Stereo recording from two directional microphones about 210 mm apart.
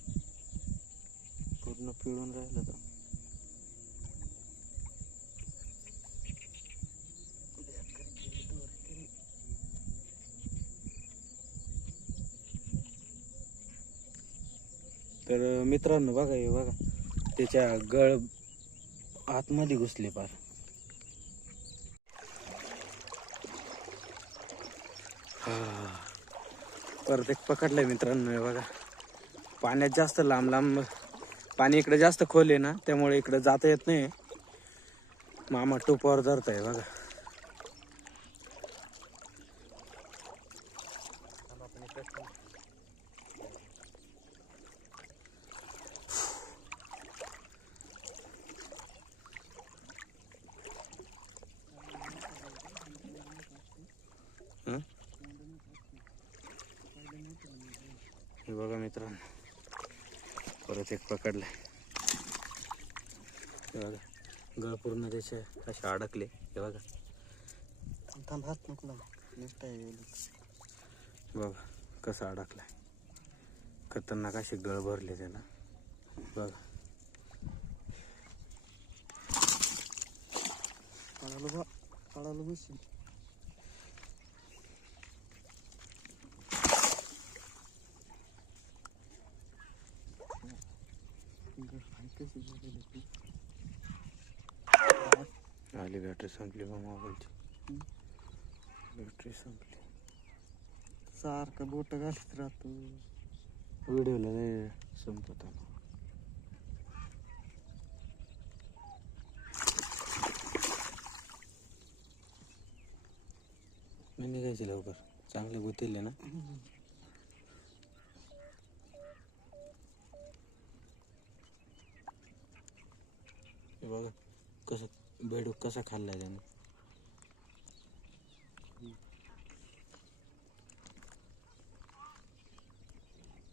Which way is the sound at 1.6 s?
25° right (ahead or behind).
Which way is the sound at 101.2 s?
10° right (ahead or behind).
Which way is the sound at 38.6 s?
20° left (ahead or behind).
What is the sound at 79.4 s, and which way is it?
Slosh, 20° left (ahead or behind).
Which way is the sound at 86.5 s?
10° left (ahead or behind).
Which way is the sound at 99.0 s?
10° left (ahead or behind).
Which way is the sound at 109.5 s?
15° left (ahead or behind).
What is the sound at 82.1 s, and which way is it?
Speech, 10° right (ahead or behind).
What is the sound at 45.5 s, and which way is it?
Boat, 25° left (ahead or behind).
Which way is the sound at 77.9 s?
30° left (ahead or behind).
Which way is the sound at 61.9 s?
5° left (ahead or behind).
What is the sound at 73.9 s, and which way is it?
Speech, 10° left (ahead or behind).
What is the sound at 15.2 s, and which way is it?
Speech, 35° right (ahead or behind).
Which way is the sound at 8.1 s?
60° left (ahead or behind).